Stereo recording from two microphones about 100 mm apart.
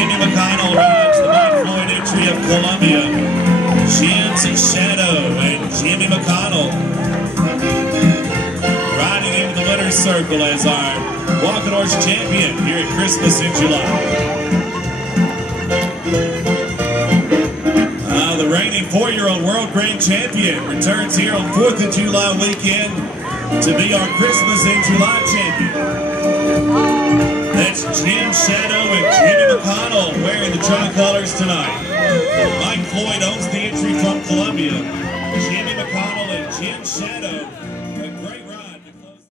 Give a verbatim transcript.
McConnell rides the Mike Floyd entry of Columbia. Jim's Shadow and Jimmy McConnell riding into the winner's circle as our Walking Horse champion here at Christmas in July. Uh, the reigning four-year-old world grand champion returns here on fourth of July weekend to be our Christmas in July champion. That's Jim Shadow and Jimmy McConnell wearing the tricolors tonight. Mike Floyd owns the entry from Columbia. Jimmy McConnell and Jim Shadow.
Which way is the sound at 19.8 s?
20° right (ahead or behind).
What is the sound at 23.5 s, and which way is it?
Speech, 20° right (ahead or behind).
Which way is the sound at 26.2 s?
20° right (ahead or behind).